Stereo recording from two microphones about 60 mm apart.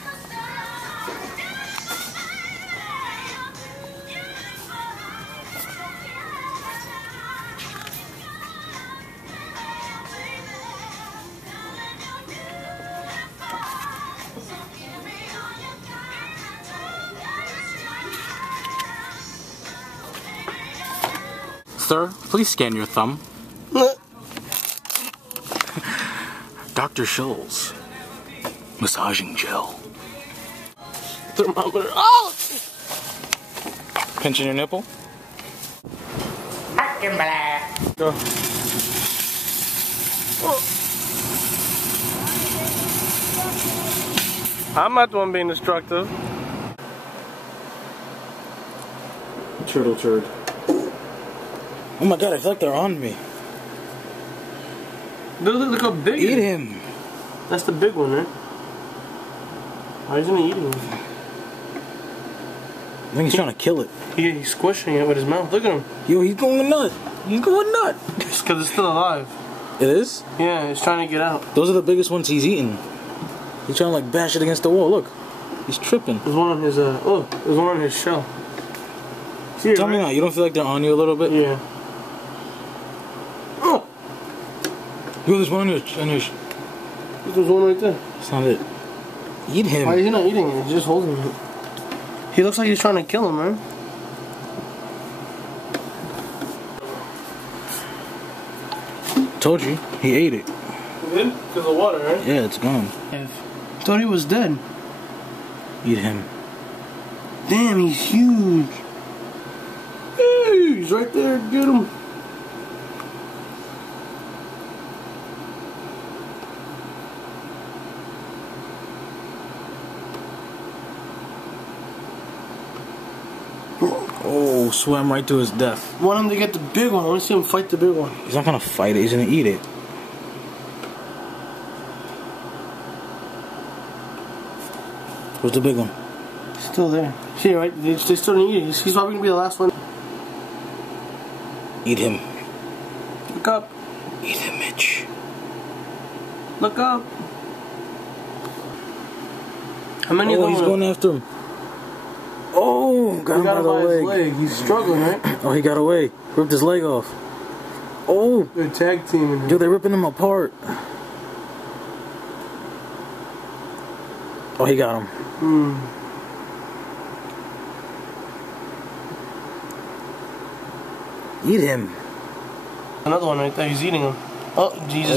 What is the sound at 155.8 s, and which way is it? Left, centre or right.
Speech, centre.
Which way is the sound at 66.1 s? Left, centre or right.
Left.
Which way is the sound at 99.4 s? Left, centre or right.
Centre.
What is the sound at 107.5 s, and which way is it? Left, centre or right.
Speech, left.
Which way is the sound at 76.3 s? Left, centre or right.
Left.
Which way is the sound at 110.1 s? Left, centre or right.
Left.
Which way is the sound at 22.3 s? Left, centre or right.
Centre.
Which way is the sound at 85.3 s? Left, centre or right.
Centre.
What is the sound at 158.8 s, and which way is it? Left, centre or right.
Speech, left.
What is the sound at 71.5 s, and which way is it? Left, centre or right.
A man's voice, centre.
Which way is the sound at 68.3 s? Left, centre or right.
Left.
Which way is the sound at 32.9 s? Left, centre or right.
Centre.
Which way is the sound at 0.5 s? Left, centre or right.
Centre.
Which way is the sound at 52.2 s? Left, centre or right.
Right.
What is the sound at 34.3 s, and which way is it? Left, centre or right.
Speech, centre.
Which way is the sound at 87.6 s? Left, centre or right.
Centre.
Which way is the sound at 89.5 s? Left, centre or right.
Centre.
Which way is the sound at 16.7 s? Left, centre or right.
Centre.